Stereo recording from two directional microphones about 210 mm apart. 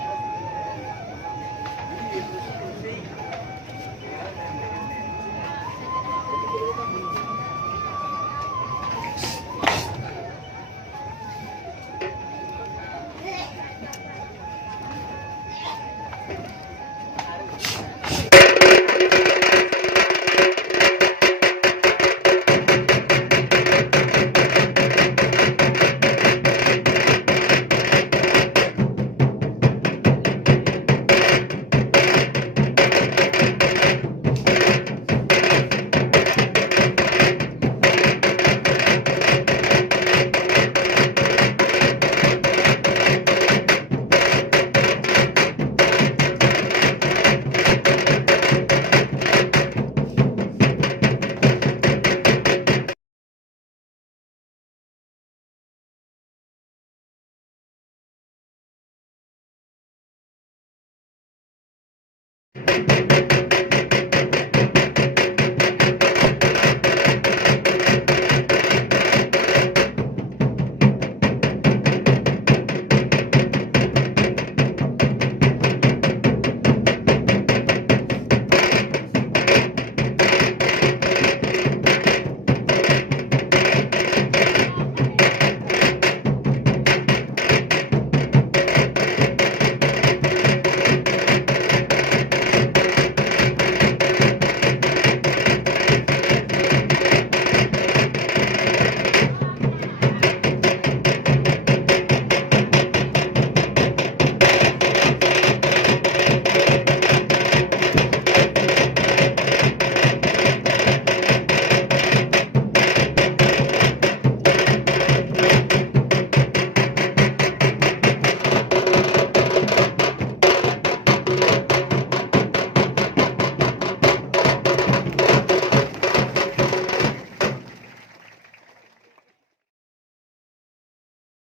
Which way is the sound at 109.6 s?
35° left (ahead or behind).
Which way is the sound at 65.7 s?
45° left (ahead or behind).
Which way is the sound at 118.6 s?
25° left (ahead or behind).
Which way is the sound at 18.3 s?
45° left (ahead or behind).